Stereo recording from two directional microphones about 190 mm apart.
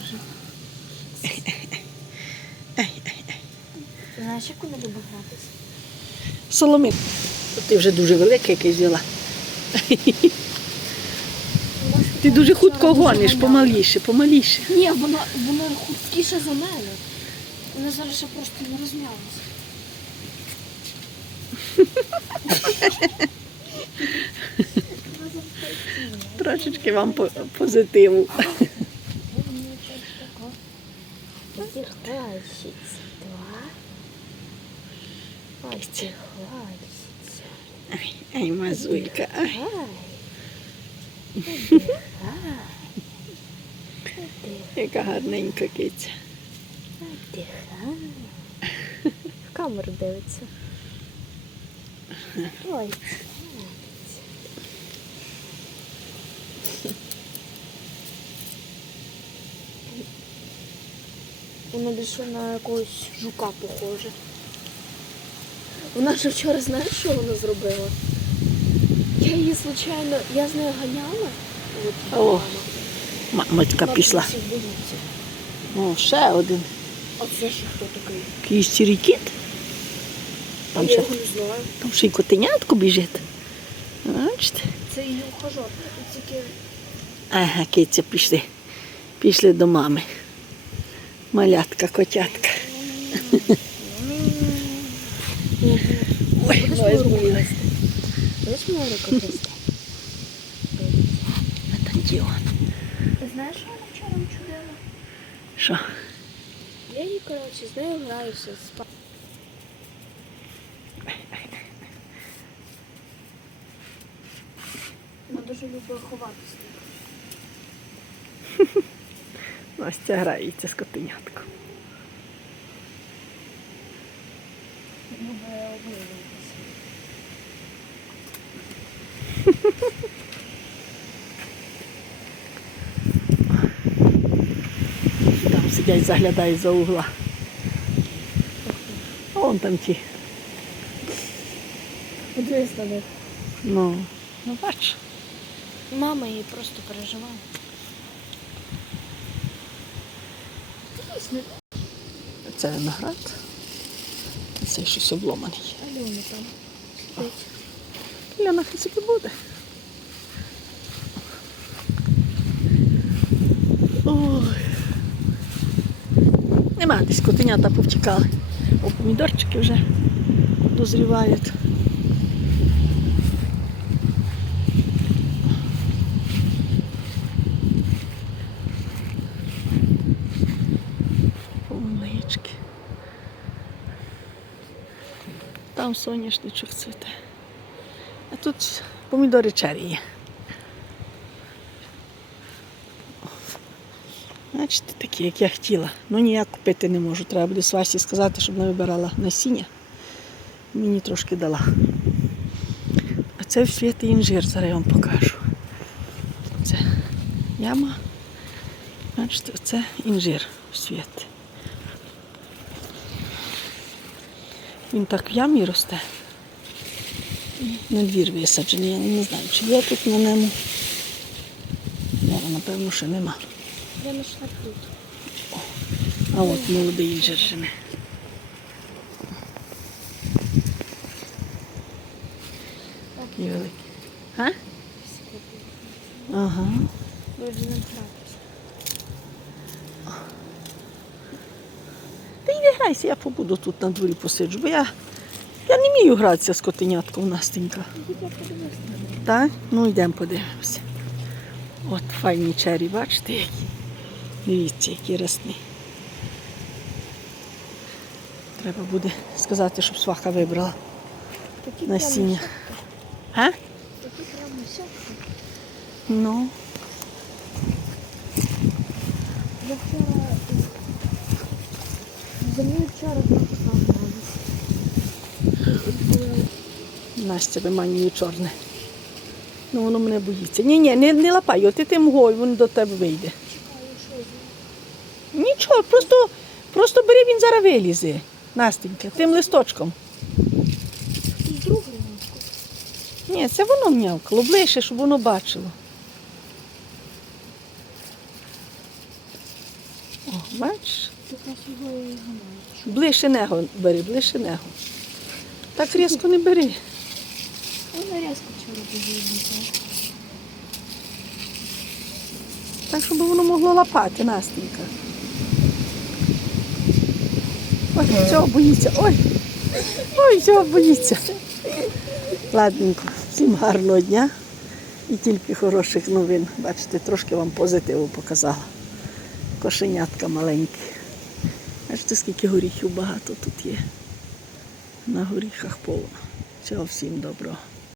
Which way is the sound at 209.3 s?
25° left (ahead or behind).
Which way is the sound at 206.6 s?
20° left (ahead or behind).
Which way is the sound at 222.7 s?
Centre (ahead or behind).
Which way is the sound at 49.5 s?
5° right (ahead or behind).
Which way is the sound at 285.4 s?
5° left (ahead or behind).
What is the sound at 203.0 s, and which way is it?
Speech, 20° left (ahead or behind).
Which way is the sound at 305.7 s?
10° left (ahead or behind).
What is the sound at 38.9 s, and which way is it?
Speech, centre (ahead or behind).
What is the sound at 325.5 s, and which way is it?
Speech, 5° right (ahead or behind).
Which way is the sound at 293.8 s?
Centre (ahead or behind).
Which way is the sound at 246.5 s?
5° left (ahead or behind).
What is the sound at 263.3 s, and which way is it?
Speech, centre (ahead or behind).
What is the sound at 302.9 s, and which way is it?
Speech, 10° left (ahead or behind).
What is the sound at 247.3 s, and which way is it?
Speech, 20° left (ahead or behind).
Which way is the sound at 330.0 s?
5° left (ahead or behind).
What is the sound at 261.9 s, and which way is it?
Speech, 20° left (ahead or behind).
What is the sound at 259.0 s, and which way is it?
Speech, 25° left (ahead or behind).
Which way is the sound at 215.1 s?
30° left (ahead or behind).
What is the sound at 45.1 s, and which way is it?
Speech, centre (ahead or behind).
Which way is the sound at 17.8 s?
65° left (ahead or behind).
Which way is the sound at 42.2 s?
10° right (ahead or behind).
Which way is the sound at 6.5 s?
Centre (ahead or behind).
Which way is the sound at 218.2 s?
25° left (ahead or behind).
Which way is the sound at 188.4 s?
15° left (ahead or behind).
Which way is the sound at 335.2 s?
5° left (ahead or behind).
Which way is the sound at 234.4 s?
5° left (ahead or behind).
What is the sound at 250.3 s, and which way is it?
Speech, 20° left (ahead or behind).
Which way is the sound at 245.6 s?
15° left (ahead or behind).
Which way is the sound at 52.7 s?
15° right (ahead or behind).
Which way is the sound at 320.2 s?
10° left (ahead or behind).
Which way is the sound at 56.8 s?
10° right (ahead or behind).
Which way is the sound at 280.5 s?
10° left (ahead or behind).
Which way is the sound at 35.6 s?
Centre (ahead or behind).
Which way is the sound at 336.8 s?
15° left (ahead or behind).